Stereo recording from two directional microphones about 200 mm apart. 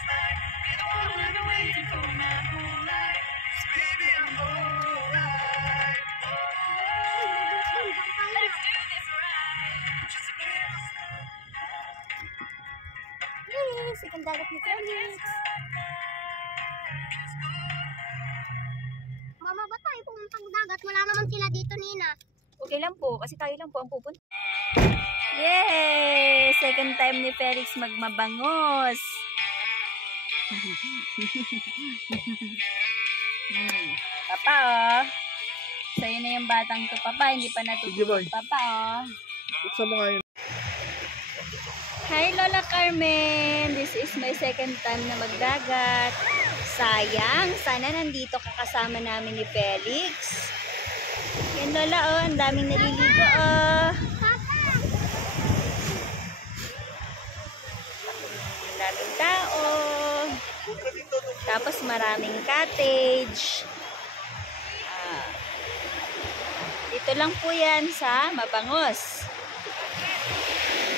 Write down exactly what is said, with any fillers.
You're the one I've been waiting for my whole life. So baby, I'm alright. Let's do this right. Just a kiss. Yes, you can dagat ni Felix. Mama, ba't tayo pumuntang dagat? Wala naman sila dito, Nina. Okay lang po, kasi tayo lang po ang pupunta. Yay! Second time ni Felix magmabangos. hmm. Papa, oh. Sa'yo na yung batang to, Papa. Hindi pa natutulog, Papa, oh. Buksan mo nga yun. Hi, Lola Carmen. This is my second time na magdagat. Sayang, sana nandito kakasama namin ni Felix. Yan, Lola, oh. Ang daming naliligo, oh. Ang daming tao. Tapos maraming cottage. Ah. Dito lang po yan sa Mabangos.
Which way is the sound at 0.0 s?
40° left (ahead or behind).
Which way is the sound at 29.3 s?
50° left (ahead or behind).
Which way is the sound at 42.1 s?
5° left (ahead or behind).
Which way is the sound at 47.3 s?
10° left (ahead or behind).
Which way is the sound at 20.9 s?
55° right (ahead or behind).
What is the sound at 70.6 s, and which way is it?
Vehicle, 50° right (ahead or behind).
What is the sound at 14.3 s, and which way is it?
Music, 35° left (ahead or behind).